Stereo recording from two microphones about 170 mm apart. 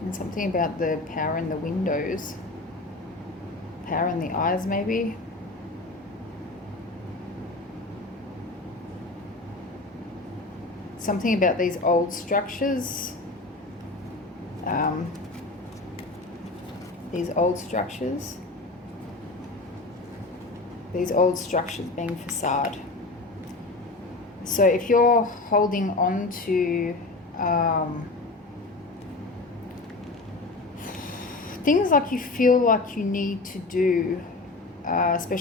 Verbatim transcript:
And something about the power in the windows. Power in the eyes, maybe. Something about these old structures. Um, these old structures. These old structures being facade. So if you're holding on to um, things like you feel like you need to do, uh, especially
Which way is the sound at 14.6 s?
55° left (ahead or behind).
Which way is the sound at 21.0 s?
50° left (ahead or behind).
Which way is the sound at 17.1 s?
45° left (ahead or behind).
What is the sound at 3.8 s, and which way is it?
A woman's voice, 50° left (ahead or behind).